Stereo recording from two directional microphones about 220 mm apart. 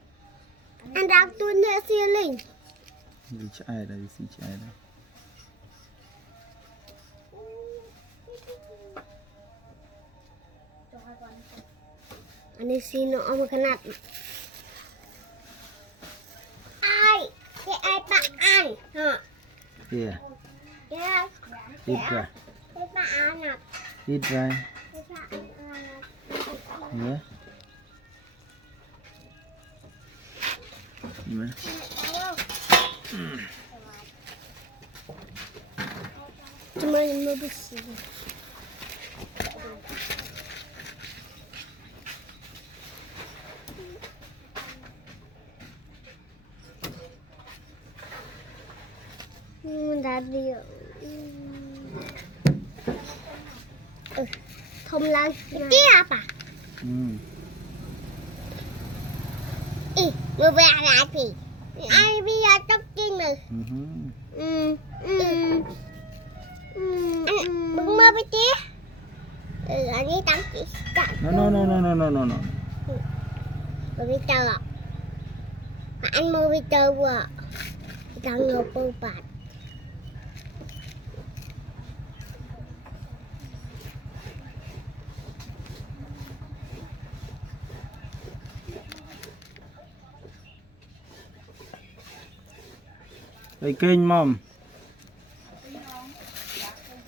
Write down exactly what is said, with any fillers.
Anh đang tuôn nhẹ xìa linh. Vì chạy đây, vì chạy đây. Anh đi xin nó mà khăn nạt. Ai? Cái ai bạn ai? Hả? Kìa. Kìa. Ít ra. Cái bạn nạt. Ít ra. Cái bạn nạt. Nhớ. Nhớ. Cuma lima besi. Hmm, tadi. Eh, thom lagi. Ini apa? Hmm. Ih, mau bayar lagi. Ai biar tóc trên này. Ừ. Ừ. Anh bưng mơ với tía. Ừ, anh đi tắm chị. No no no no no no no. Rồi đi chờ ạ. Mà anh mơ với chờ vừa. Đang ngồi bơ bạt. Đây kênh mom.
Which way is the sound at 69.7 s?
30° right (ahead or behind).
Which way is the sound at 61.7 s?
30° right (ahead or behind).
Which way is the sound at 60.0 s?
30° right (ahead or behind).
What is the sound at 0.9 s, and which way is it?
A child's voice, 35° right (ahead or behind).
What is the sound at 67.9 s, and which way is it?
Speech, 25° right (ahead or behind).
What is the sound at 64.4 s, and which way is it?
Babbling, 45° left (ahead or behind).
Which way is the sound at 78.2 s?
30° right (ahead or behind).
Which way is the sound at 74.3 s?
30° right (ahead or behind).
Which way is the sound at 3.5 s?
Centre (ahead or behind).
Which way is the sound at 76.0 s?
30° right (ahead or behind).